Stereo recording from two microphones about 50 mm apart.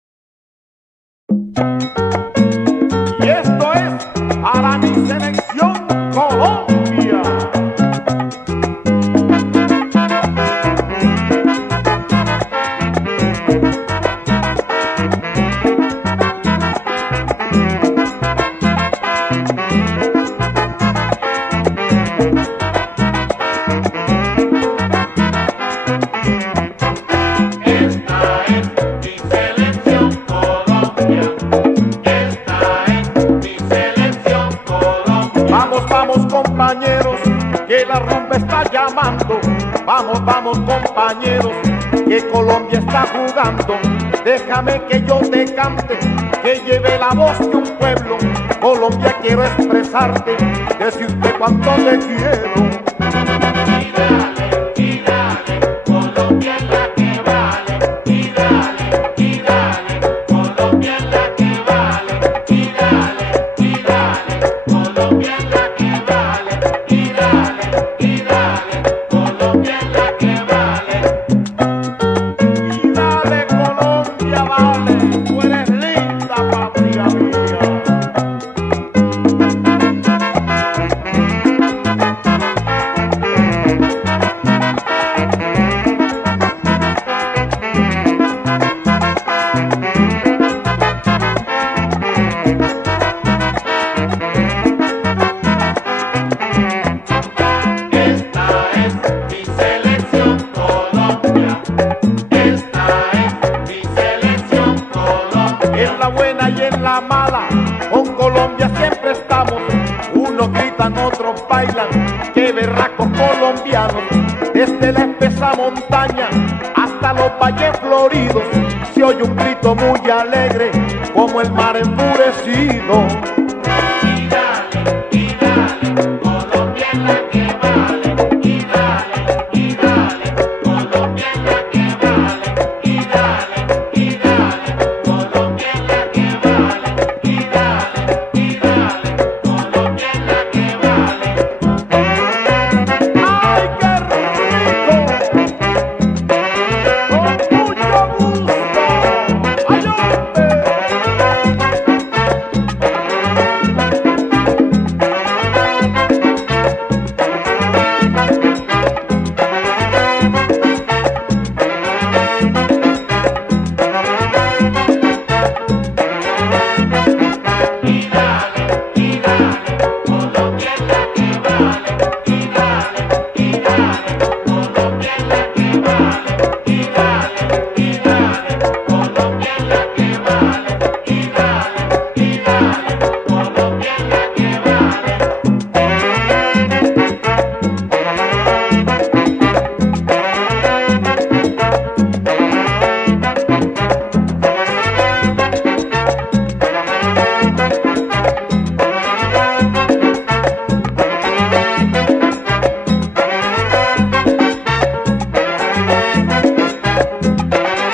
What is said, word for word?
Y esto es para mi selección Colombia. Compañeros, que la rumba está llamando. Vamos, vamos compañeros, que Colombia está jugando. Déjame que yo te cante, que lleve la voz de un pueblo. Colombia, quiero expresarte, decirte cuánto te quiero. Y dale, y dale, Colombia es la que vale. Y dale, y dale, Colombia es la que vale. Y dale, y dale, Colombia es la que vale. Buena y en la mala, con Colombia siempre estamos. Unos gritan, otros bailan, que berracos colombianos. Desde la espesa montaña hasta los valles floridos, se oye un grito muy alegre, como el mar enfurecido. Y dale, y dale, Colombia es la que vale. Y dale, y dale, Colombia es la que vale. Y dale, y dale, Colombia es la que vale. Y dale, y dale, Colombia es la que vale. ¡Ay, qué rico! Con mucho gusto. ¡Ay, hombre!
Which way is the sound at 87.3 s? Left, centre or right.
Left.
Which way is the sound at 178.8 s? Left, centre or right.
Left.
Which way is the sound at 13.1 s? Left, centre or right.
Left.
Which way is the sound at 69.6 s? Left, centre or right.
Left.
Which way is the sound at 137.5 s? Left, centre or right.
Left.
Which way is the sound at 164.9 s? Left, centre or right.
Left.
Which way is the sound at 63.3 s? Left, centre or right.
Left.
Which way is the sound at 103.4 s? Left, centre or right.
Left.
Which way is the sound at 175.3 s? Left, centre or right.
Left.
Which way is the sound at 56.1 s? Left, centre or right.
Left.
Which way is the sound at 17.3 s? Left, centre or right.
Left.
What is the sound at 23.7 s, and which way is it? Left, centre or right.
Salsa music, left.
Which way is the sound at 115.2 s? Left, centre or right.
Left.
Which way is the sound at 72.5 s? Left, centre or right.
Left.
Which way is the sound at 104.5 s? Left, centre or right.
Left.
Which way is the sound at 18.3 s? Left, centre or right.
Left.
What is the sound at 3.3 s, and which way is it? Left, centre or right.
Music, left.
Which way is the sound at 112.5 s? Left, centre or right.
Left.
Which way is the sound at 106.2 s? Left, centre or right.
Left.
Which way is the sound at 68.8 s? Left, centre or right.
Left.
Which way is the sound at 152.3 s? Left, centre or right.
Left.